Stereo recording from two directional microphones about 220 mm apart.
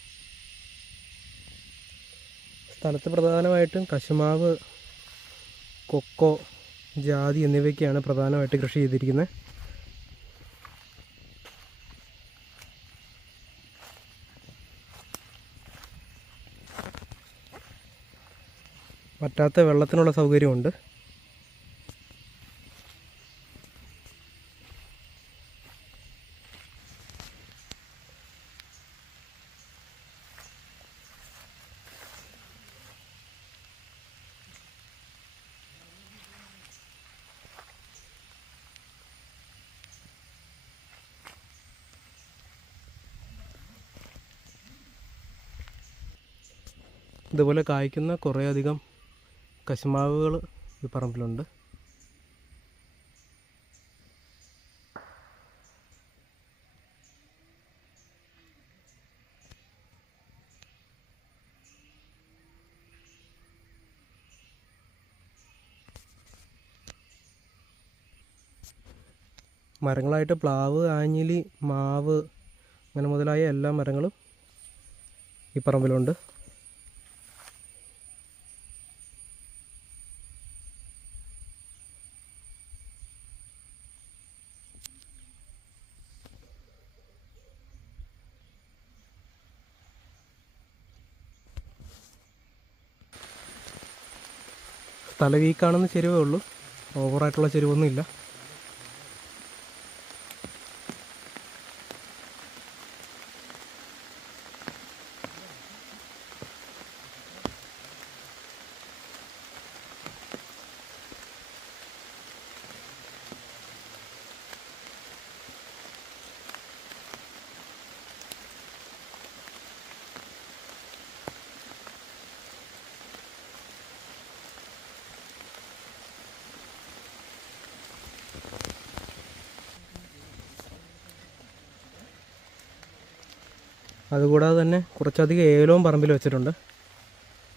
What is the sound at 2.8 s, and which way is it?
Speech, 15° right (ahead or behind).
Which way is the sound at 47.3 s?
Centre (ahead or behind).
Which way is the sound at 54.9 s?
65° right (ahead or behind).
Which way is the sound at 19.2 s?
5° right (ahead or behind).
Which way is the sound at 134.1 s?
5° right (ahead or behind).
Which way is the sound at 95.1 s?
5° left (ahead or behind).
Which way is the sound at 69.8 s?
5° right (ahead or behind).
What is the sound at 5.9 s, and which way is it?
Speech, 10° right (ahead or behind).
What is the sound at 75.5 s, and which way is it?
Speech, centre (ahead or behind).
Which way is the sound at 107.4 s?
30° right (ahead or behind).